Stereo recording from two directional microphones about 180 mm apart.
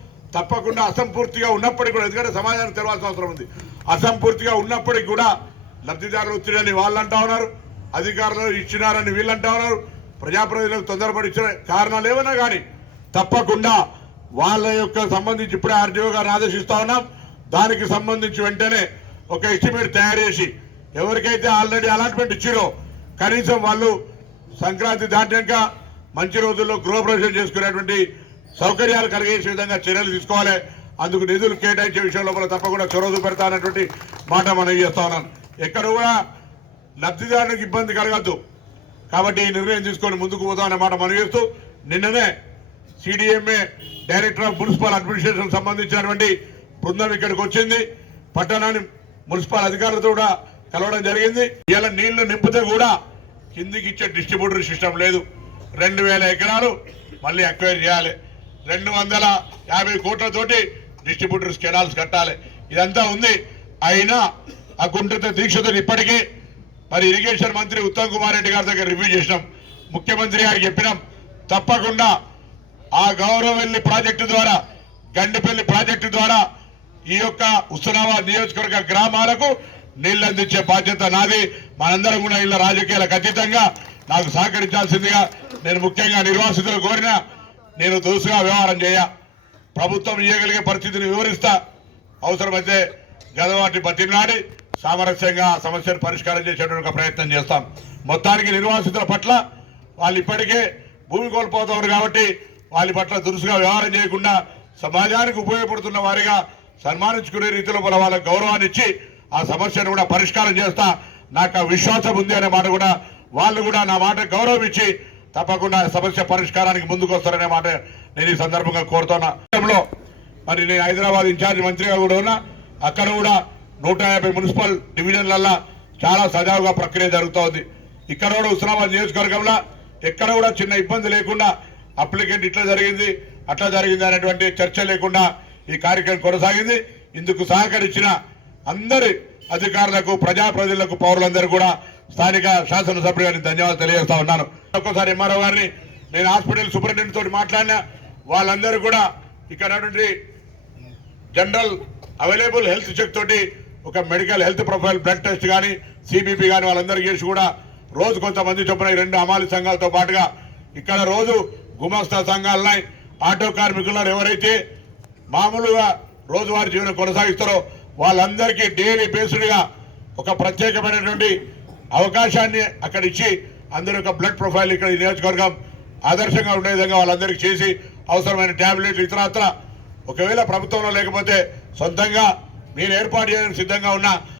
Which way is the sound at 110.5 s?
30° right (ahead or behind).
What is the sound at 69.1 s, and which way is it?
A man's voice, 15° right (ahead or behind).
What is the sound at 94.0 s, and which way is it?
A man's voice, 15° right (ahead or behind).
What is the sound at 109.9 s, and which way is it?
A man's voice, 15° right (ahead or behind).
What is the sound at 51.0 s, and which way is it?
A man's voice, 30° right (ahead or behind).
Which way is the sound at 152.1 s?
30° right (ahead or behind).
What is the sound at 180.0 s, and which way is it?
A man's voice, 30° right (ahead or behind).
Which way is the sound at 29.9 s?
15° right (ahead or behind).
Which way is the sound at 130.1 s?
30° right (ahead or behind).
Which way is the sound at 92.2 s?
15° right (ahead or behind).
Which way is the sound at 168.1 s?
15° right (ahead or behind).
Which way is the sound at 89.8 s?
15° right (ahead or behind).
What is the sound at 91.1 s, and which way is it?
A man's voice, 35° right (ahead or behind).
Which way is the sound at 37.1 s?
15° right (ahead or behind).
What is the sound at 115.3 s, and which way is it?
A man's voice, 35° right (ahead or behind).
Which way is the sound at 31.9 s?
15° right (ahead or behind).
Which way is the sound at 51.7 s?
15° right (ahead or behind).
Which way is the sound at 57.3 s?
15° right (ahead or behind).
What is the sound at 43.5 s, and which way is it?
Speech, 30° right (ahead or behind).